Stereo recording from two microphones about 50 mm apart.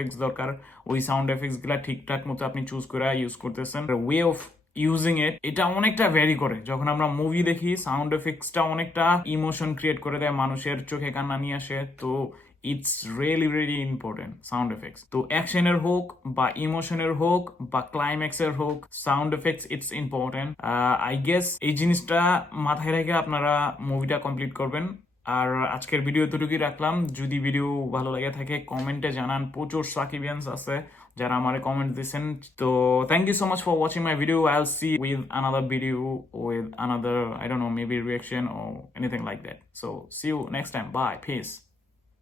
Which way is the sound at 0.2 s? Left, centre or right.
Left.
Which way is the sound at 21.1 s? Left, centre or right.
Left.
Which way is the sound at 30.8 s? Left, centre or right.
Left.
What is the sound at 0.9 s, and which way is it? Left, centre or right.
Speech, left.